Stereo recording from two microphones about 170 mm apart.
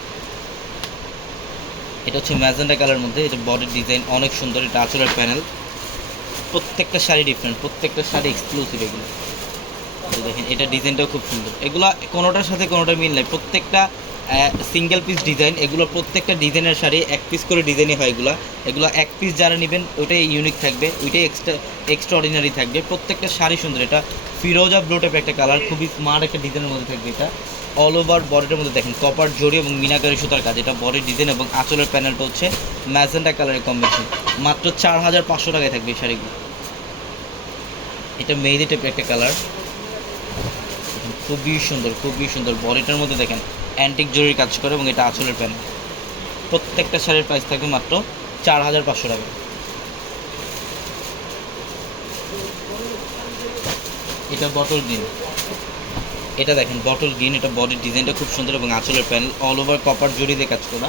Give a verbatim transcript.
এটা হচ্ছে ম্যাজেন্টা কালারের মধ্যে, এটা বডির ডিজাইন অনেক সুন্দর, এটা আঁচলের প্যানেল। প্রত্যেকটা শাড়ি ডিফারেন্ট, প্রত্যেকটা শাড়ি এক্সক্লুসিভ এগুলো। দেখেন এটা ডিজাইনটাও খুব সুন্দর, এগুলো কোনোটার সাথে কোনোটা মিল নাই, প্রত্যেকটা সিঙ্গেল পিস ডিজাইন। এগুলো প্রত্যেকটা ডিজাইনের শাড়ি এক পিস করে ডিজাইনই হয় এগুলো। এগুলো এক পিস যারা নেবেন ওইটাই ইউনিক থাকবে, ওইটাই এক্সট্রা এক্সট্রা অর্ডিনারি থাকবে। প্রত্যেকটা শাড়ি সুন্দর। এটা ফিরোজা ব্লু টাইপের একটা কালার, খুবই স্মার্ট একটা ডিজাইনের মধ্যে থাকবে। এটা অল ওভার বডিটার মধ্যে দেখেন কপার জড়ি এবং মিনাকারি সুতার কাজ। এটা বডির ডিজাইন এবং আঁচলের প্যানেলটা হচ্ছে ম্যাজেন্টা কালারের কম্বিনেশন। মাত্র চার হাজার পাঁচশো টাকায় থাকবে এই শাড়িগুলো। এটা মেহেদি টাইপের একটা কালার, খুবই সুন্দর, খুবই সুন্দর। বডিটার মধ্যে দেখেন অ্যান্টিক জরির কাজ করে এবং এটা আঁচলের প্যানেল। প্রত্যেকটা শাড়ির প্রাইস থাকবে মাত্র চার হাজার পাঁচশো টাকা। এটা বটল গ্রিন, এটা দেখেন বটল গ্রিন, এটা বডির ডিজাইনটা খুব সুন্দর এবং আঁচলের প্যানেল অল ওভার কপার জড়ি দিয়ে কাজ করা।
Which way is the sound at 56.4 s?
65° left (ahead or behind).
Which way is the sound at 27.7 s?
70° left (ahead or behind).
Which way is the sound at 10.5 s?
65° left (ahead or behind).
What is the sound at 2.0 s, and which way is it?
Speech, 65° left (ahead or behind).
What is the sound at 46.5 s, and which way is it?
Speech, 60° left (ahead or behind).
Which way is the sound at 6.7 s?
60° left (ahead or behind).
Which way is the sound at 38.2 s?
60° left (ahead or behind).